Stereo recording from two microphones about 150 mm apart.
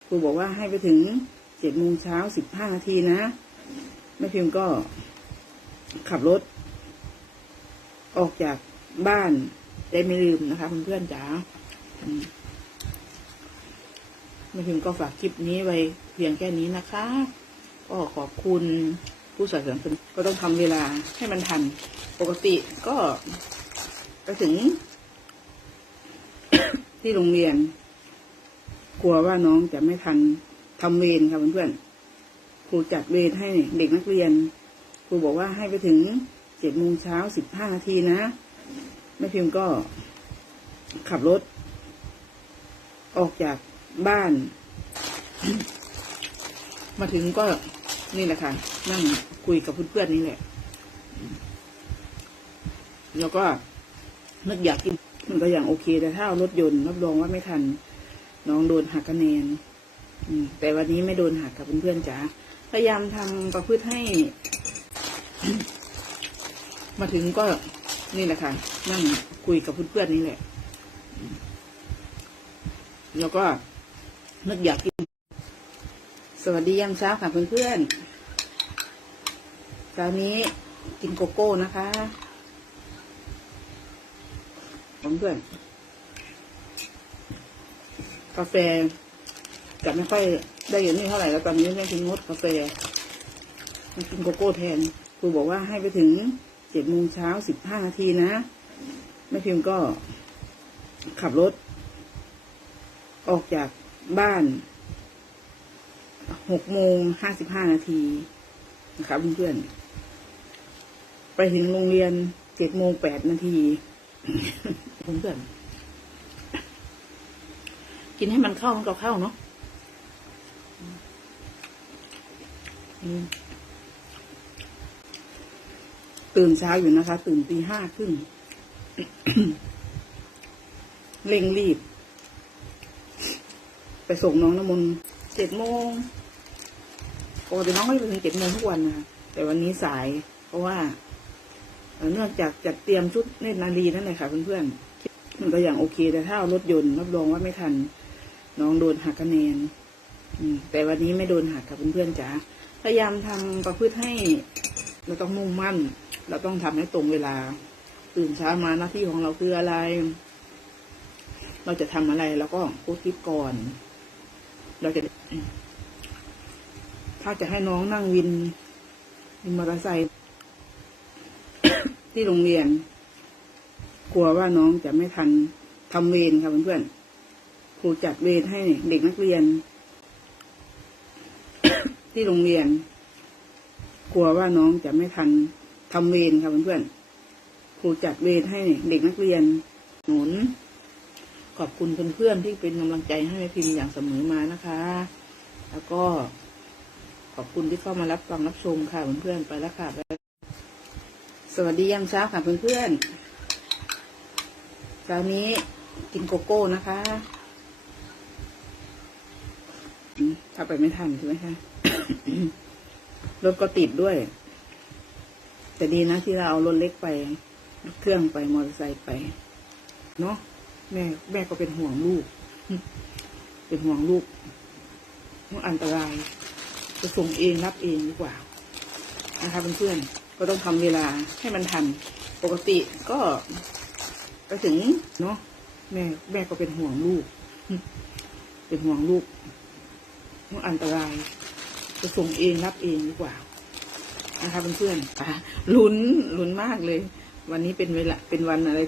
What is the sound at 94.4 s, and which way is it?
Speech, 15° right (ahead or behind).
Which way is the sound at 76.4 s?
10° right (ahead or behind).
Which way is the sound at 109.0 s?
10° right (ahead or behind).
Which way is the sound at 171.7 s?
15° right (ahead or behind).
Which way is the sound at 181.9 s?
15° right (ahead or behind).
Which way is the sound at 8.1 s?
15° right (ahead or behind).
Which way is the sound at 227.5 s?
10° right (ahead or behind).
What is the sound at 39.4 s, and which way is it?
Speech, 15° right (ahead or behind).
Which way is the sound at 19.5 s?
5° right (ahead or behind).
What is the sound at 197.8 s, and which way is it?
Speech, 10° right (ahead or behind).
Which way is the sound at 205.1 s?
15° right (ahead or behind).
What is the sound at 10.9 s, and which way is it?
Speech, 5° right (ahead or behind).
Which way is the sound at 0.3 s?
15° right (ahead or behind).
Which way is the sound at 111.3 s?
15° right (ahead or behind).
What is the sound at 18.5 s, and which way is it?
Speech, 15° right (ahead or behind).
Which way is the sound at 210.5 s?
10° right (ahead or behind).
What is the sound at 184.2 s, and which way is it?
Speech, 15° right (ahead or behind).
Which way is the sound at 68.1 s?
5° right (ahead or behind).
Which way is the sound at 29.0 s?
15° right (ahead or behind).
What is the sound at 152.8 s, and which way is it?
Speech, 15° right (ahead or behind).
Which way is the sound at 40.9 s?
15° right (ahead or behind).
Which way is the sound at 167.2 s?
15° right (ahead or behind).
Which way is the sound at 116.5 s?
10° right (ahead or behind).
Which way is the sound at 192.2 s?
10° right (ahead or behind).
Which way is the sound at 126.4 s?
15° right (ahead or behind).